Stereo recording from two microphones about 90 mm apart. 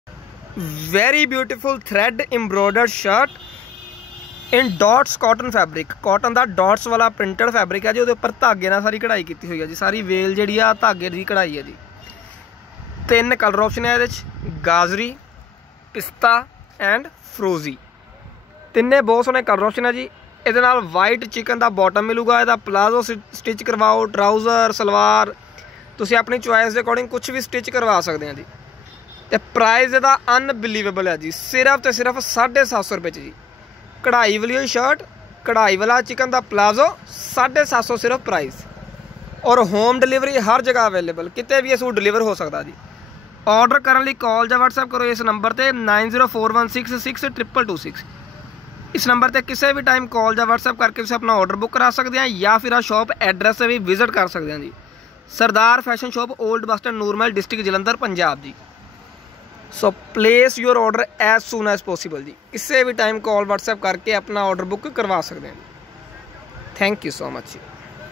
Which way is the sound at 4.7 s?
25° left (ahead or behind).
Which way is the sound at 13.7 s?
10° left (ahead or behind).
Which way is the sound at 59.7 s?
20° left (ahead or behind).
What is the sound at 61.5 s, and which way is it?
Speech, 5° left (ahead or behind).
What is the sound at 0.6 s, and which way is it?
Speech, 15° left (ahead or behind).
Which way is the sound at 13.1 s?
25° left (ahead or behind).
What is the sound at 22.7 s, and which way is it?
A man's voice, 10° left (ahead or behind).